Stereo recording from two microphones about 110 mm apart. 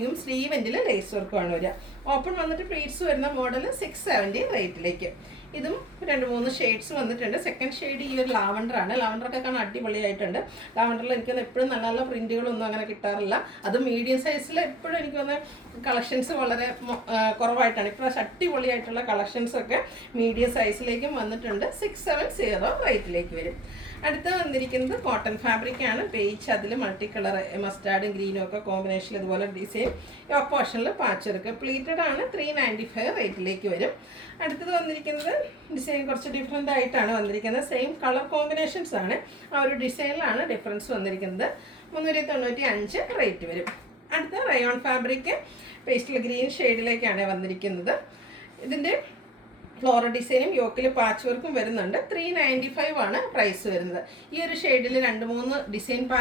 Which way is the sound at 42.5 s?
50° right (ahead or behind).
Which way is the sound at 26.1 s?
45° right (ahead or behind).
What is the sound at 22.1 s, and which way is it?
A woman's voice, 50° right (ahead or behind).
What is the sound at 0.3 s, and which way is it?
Speech, 50° right (ahead or behind).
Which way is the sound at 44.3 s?
50° right (ahead or behind).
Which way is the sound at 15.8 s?
55° right (ahead or behind).